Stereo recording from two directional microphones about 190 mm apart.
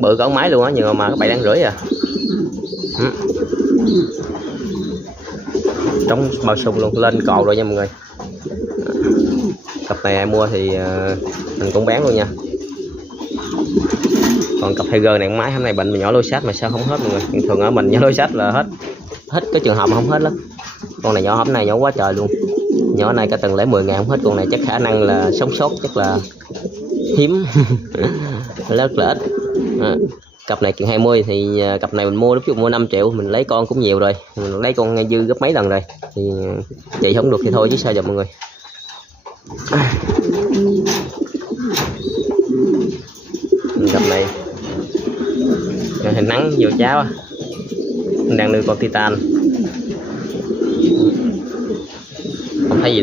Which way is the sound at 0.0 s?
15° right (ahead or behind).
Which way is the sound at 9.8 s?
15° right (ahead or behind).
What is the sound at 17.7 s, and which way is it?
Speech, 10° right (ahead or behind).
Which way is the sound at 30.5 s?
25° right (ahead or behind).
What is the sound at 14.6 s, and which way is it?
Speech, 10° right (ahead or behind).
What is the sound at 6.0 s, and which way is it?
Speech, 15° right (ahead or behind).